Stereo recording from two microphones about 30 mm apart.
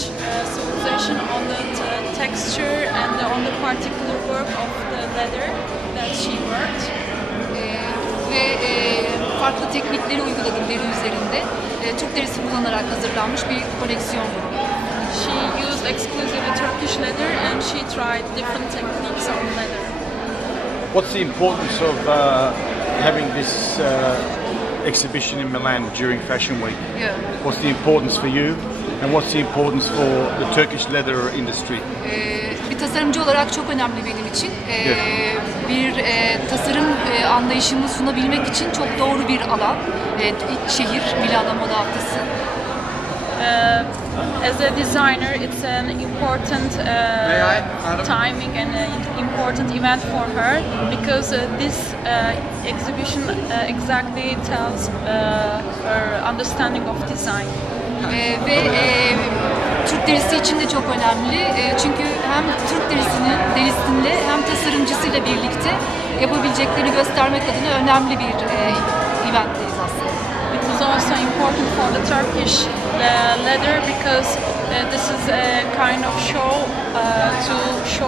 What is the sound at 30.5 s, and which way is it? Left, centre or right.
Speech, left.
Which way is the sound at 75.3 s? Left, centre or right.
Centre.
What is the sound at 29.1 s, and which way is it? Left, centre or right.
A man's voice, left.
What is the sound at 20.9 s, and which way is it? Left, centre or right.
A man's voice, left.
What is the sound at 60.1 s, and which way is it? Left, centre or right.
Speech, centre.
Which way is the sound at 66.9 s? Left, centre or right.
Centre.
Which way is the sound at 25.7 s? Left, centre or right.
Left.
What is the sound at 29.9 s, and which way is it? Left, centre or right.
Speech, left.